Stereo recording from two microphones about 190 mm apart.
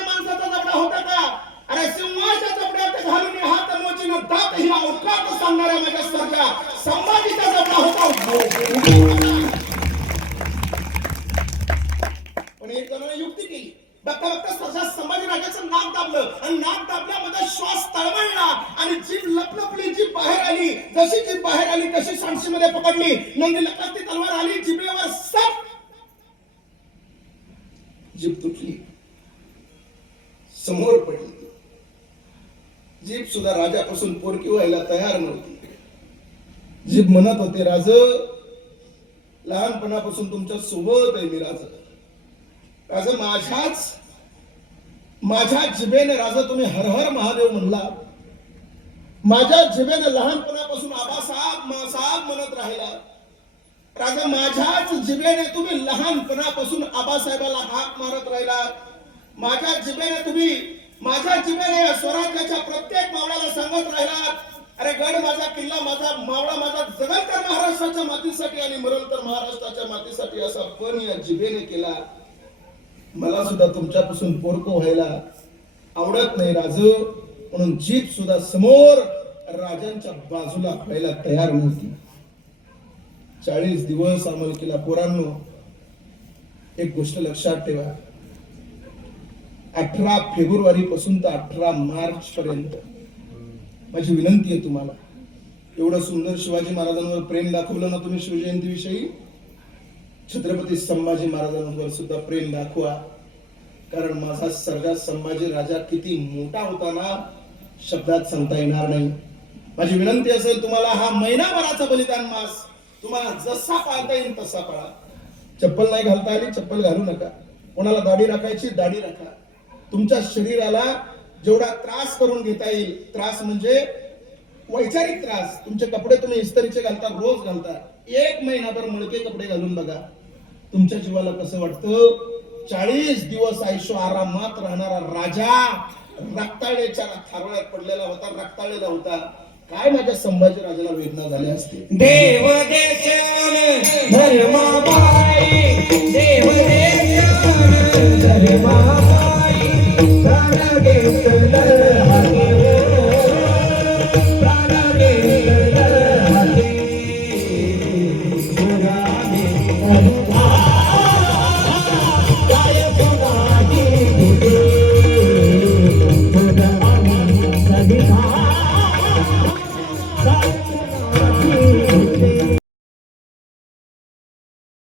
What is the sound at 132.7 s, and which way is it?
A man's voice, 40° left (ahead or behind).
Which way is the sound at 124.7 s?
45° left (ahead or behind).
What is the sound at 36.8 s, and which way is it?
A man's voice, 45° left (ahead or behind).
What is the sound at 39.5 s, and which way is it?
A man's voice, 45° left (ahead or behind).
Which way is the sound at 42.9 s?
50° left (ahead or behind).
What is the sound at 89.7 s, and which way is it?
A man's voice, 45° left (ahead or behind).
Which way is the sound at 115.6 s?
45° left (ahead or behind).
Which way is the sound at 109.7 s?
45° left (ahead or behind).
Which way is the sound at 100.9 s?
45° left (ahead or behind).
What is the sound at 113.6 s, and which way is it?
A man's voice, 45° left (ahead or behind).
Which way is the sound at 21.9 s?
45° left (ahead or behind).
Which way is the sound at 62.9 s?
45° left (ahead or behind).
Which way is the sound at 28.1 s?
45° left (ahead or behind).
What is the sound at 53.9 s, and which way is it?
A man's voice, 45° left (ahead or behind).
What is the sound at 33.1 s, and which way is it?
A man's voice, 45° left (ahead or behind).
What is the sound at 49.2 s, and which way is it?
A man's voice, 45° left (ahead or behind).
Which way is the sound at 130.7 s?
45° left (ahead or behind).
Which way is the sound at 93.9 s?
45° left (ahead or behind).